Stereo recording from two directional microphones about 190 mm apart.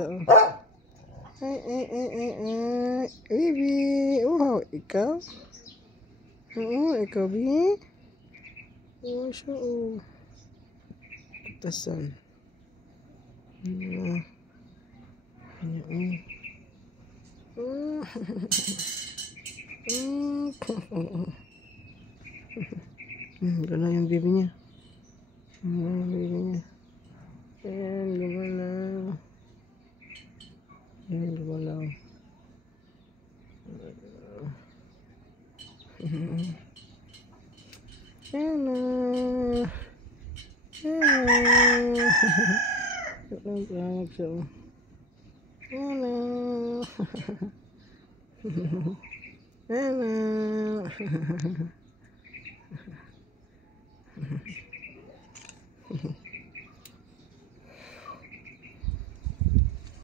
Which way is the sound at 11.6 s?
25° left (ahead or behind).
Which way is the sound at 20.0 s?
Centre (ahead or behind).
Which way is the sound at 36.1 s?
5° left (ahead or behind).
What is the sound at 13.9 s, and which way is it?
Bird, 35° left (ahead or behind).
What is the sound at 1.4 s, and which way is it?
Speech, 5° right (ahead or behind).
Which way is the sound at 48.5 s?
25° right (ahead or behind).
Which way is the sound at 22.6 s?
20° left (ahead or behind).